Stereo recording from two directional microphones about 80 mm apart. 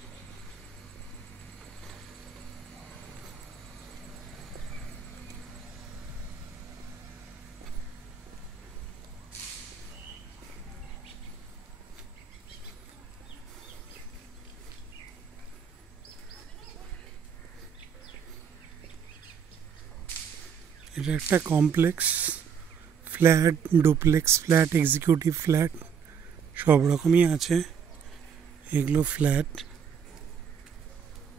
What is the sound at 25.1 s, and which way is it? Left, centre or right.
Speech, right.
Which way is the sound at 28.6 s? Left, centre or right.
Centre.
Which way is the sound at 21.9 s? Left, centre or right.
Centre.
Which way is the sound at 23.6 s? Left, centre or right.
Right.